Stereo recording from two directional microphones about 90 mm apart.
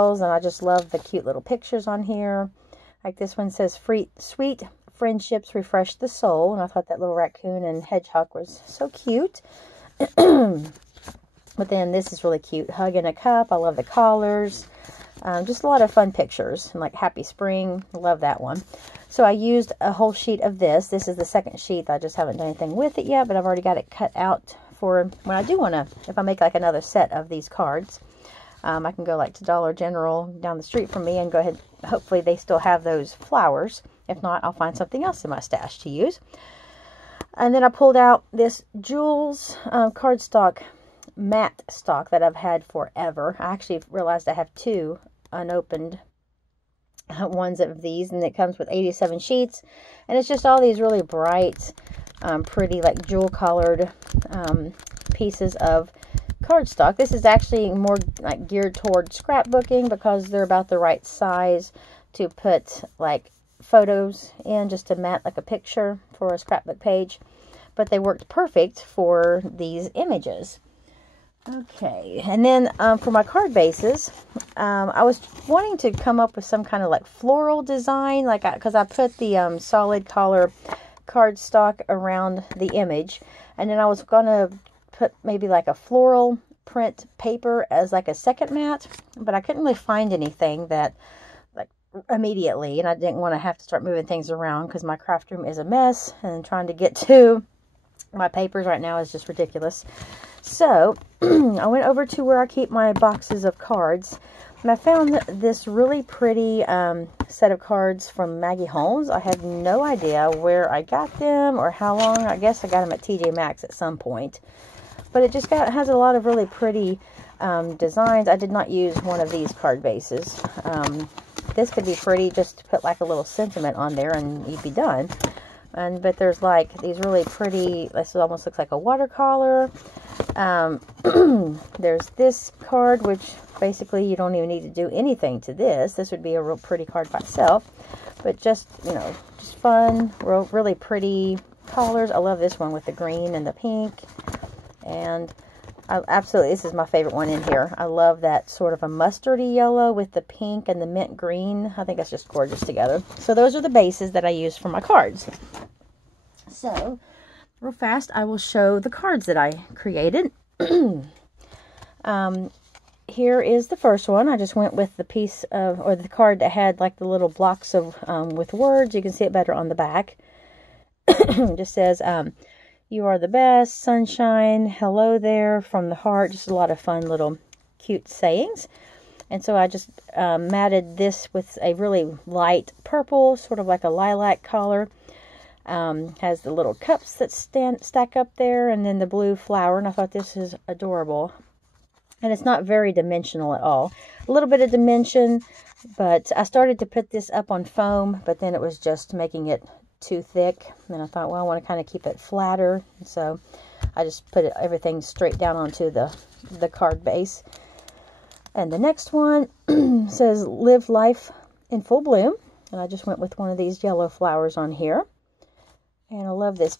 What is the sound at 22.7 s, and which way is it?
Speech, 10° left (ahead or behind).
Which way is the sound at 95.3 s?
30° left (ahead or behind).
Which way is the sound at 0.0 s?
30° left (ahead or behind).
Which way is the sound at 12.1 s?
25° left (ahead or behind).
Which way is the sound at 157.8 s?
45° left (ahead or behind).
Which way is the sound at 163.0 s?
15° left (ahead or behind).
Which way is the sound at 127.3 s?
20° left (ahead or behind).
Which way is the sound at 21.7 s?
30° left (ahead or behind).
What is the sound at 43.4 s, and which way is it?
A woman's voice, 15° left (ahead or behind).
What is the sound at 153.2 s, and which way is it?
Speech, 50° left (ahead or behind).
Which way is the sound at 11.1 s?
30° left (ahead or behind).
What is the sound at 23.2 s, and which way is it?
Speech, 25° left (ahead or behind).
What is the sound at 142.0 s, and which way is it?
Speech, 25° left (ahead or behind).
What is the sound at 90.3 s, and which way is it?
A woman's voice, 15° left (ahead or behind).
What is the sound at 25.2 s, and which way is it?
Speech, 60° left (ahead or behind).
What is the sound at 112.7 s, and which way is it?
Speech, 25° left (ahead or behind).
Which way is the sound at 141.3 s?
40° left (ahead or behind).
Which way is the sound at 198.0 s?
25° left (ahead or behind).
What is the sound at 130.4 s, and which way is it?
Speech, 25° left (ahead or behind).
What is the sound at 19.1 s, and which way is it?
Speech, 20° left (ahead or behind).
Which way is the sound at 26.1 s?
30° left (ahead or behind).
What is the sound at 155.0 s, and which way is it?
Speech, 25° right (ahead or behind).